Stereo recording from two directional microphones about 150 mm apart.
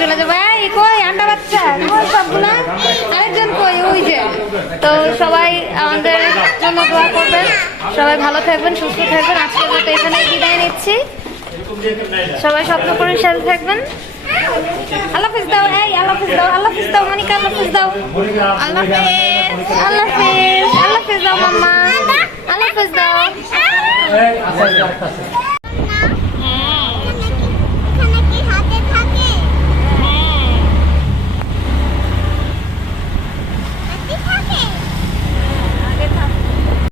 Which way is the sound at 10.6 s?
10° left (ahead or behind).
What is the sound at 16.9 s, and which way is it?
A woman's voice, centre (ahead or behind).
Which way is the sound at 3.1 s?
25° left (ahead or behind).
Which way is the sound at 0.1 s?
10° left (ahead or behind).